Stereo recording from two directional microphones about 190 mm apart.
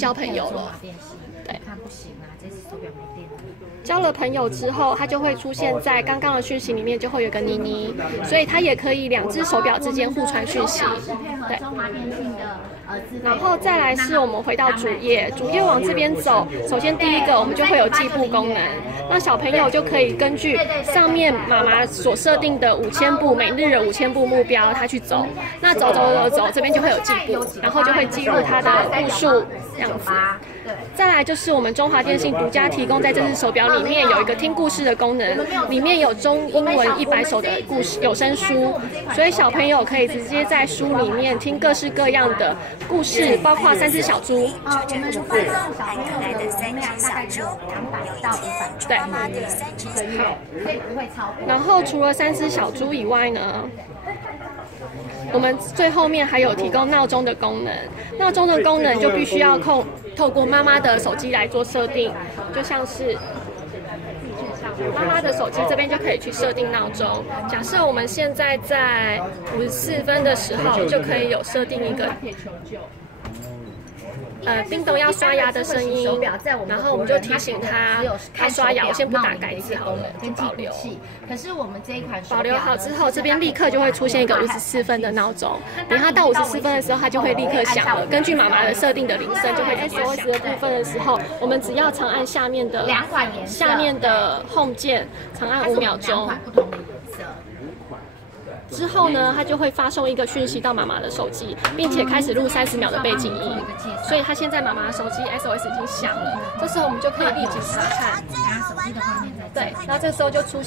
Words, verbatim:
交朋友了。对，看不行啊，这只手表没电了。交了朋友之后，它就会出现在刚刚的讯息里面，就会有个妮妮，所以它也可以两只手表之间互传讯息。对。然后再来是我们回到主页，主页往这边走，首先第一个我们就会有计步功能，那小朋友就可以根据上面妈妈所设定的五千步每日的五千步目标，他去走，那走走走走，这边就会有计步，然后就会记录他的步数这样子。再来就是我们中华电信独家提供在这只手表里面有一个听故事的功能，里面有中英文一百首的故事有声书，所以小朋友可以直接在书里面听各式各样的故事，包括三只小猪。啊，我们发送小朋友的容量大概只有两百到五百。对，好，所以不会超过。然后除了三只小猪以外呢，我们最后面还有提供闹钟的功能。闹钟的功能就必须要控透过妈妈的手机来做设定，就像是妈妈的手机这边就可以去设定闹钟。假设我们现在在五十四分的时候，就可以有设定一个呃叮咚要刷牙的声音，然后我们就提醒他他刷牙。我先不打盖子好了，就保留。可是我们这一款保留好之后，这边立刻就会出现一个五十四分的闹钟。等它到五十四分的时候，它就会立刻响了。根据妈妈的设定的铃声，就会在 S O S 的部分的时候，我们只要长按下面的下面的 Home 键，长按五秒钟。之后呢，它就会发送一个讯息到妈妈的手机，并且开始录三十秒的背景音。所以它现在妈妈的手机 S O S 已经响了，这时候我们就可以立即查看。对，然后这时候就出现。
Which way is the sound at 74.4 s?
55° right (ahead or behind).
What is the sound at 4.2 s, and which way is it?
A woman's voice, 45° right (ahead or behind).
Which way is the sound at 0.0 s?
45° right (ahead or behind).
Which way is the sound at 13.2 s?
35° right (ahead or behind).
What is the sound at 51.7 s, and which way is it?
A woman's voice, 60° right (ahead or behind).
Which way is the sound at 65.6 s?
60° right (ahead or behind).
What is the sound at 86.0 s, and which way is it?
A woman's voice, 45° right (ahead or behind).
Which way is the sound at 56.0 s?
55° right (ahead or behind).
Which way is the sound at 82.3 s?
55° right (ahead or behind).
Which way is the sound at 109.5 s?
40° right (ahead or behind).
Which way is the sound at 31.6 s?
55° right (ahead or behind).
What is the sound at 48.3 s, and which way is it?
A woman's voice, centre (ahead or behind).